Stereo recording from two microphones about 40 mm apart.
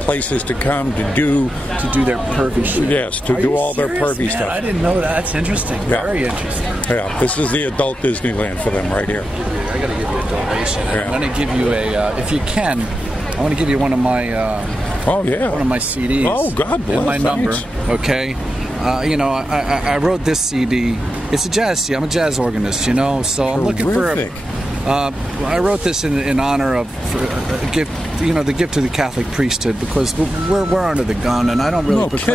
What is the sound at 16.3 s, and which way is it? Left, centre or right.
Speech, left.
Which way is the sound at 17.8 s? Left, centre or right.
Centre.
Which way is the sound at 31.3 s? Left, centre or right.
Centre.